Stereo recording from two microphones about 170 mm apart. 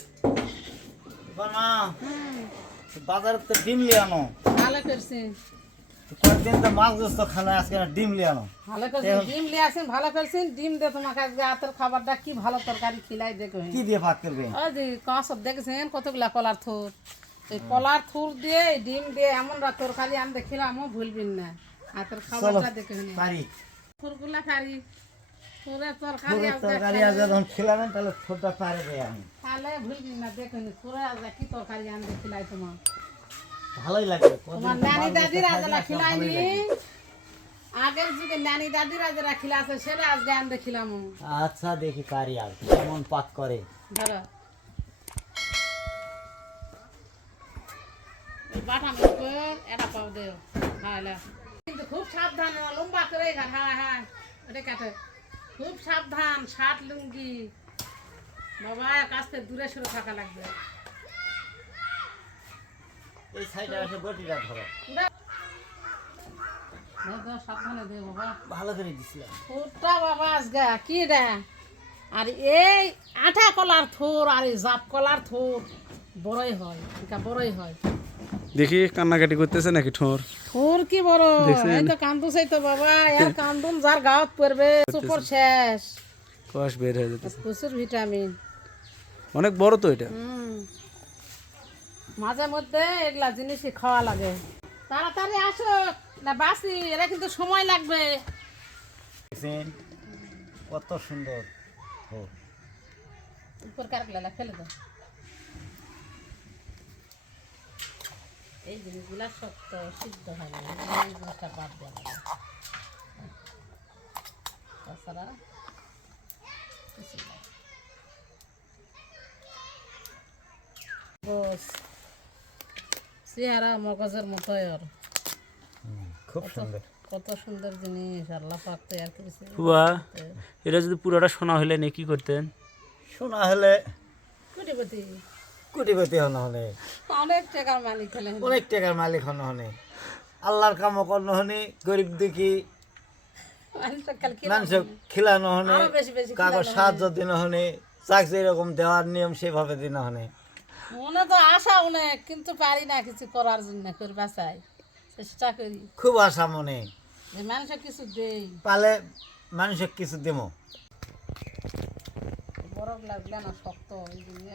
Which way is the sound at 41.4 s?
5° right (ahead or behind).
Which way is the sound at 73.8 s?
10° right (ahead or behind).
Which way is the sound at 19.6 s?
10° right (ahead or behind).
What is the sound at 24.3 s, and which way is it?
A woman's voice, 90° right.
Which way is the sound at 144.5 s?
5° left (ahead or behind).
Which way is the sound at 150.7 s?
10° right (ahead or behind).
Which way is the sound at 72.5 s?
45° right (ahead or behind).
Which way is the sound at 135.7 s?
15° left (ahead or behind).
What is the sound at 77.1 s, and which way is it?
Speech, 5° left (ahead or behind).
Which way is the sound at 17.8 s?
15° left (ahead or behind).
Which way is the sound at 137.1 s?
35° right (ahead or behind).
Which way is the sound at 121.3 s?
65° right (ahead or behind).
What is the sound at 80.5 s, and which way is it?
Speech, 50° left (ahead or behind).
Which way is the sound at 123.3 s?
70° right (ahead or behind).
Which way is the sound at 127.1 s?
50° right (ahead or behind).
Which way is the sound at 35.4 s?
20° right (ahead or behind).